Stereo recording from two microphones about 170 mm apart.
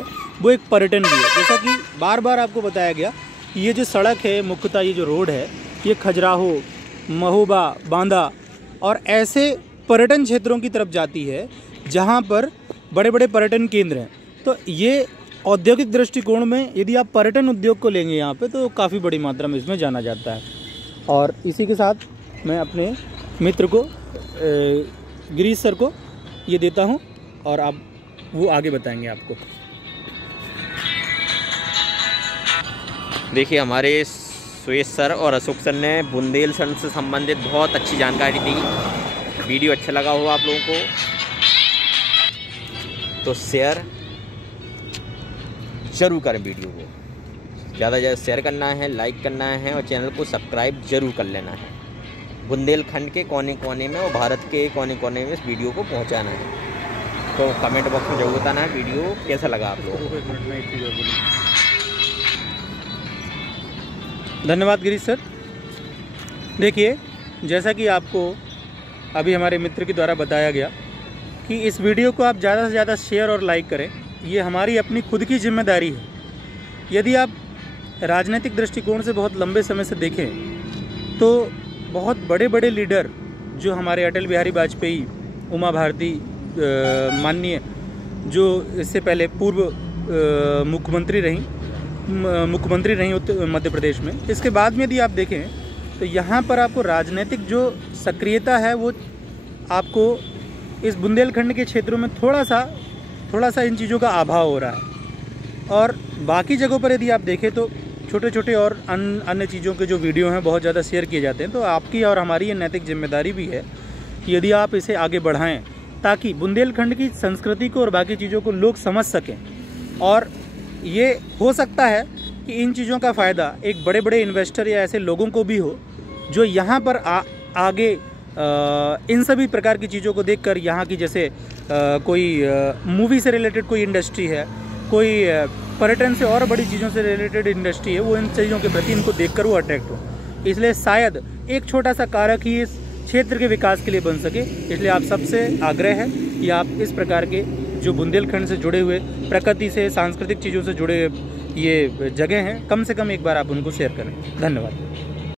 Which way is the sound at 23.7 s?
10° right (ahead or behind).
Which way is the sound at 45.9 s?
25° left (ahead or behind).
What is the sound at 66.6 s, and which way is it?
Speech, centre (ahead or behind).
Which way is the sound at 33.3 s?
Centre (ahead or behind).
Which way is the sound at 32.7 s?
30° right (ahead or behind).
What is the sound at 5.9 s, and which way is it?
Speech, 30° right (ahead or behind).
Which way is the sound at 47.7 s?
20° left (ahead or behind).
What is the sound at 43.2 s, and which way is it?
Speech, 20° left (ahead or behind).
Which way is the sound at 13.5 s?
5° right (ahead or behind).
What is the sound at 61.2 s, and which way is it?
Music, 20° left (ahead or behind).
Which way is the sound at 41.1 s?
30° left (ahead or behind).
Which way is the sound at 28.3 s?
60° right (ahead or behind).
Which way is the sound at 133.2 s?
5° right (ahead or behind).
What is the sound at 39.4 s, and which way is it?
Speech, 10° left (ahead or behind).